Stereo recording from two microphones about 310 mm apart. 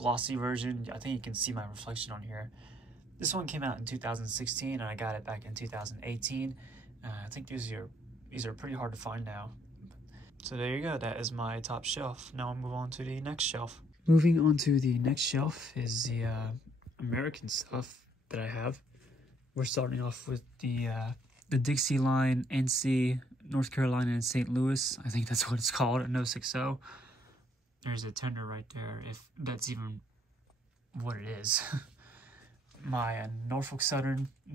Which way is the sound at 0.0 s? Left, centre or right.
Centre.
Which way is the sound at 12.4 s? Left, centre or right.
Centre.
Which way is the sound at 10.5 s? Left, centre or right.
Centre.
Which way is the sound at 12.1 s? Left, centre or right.
Right.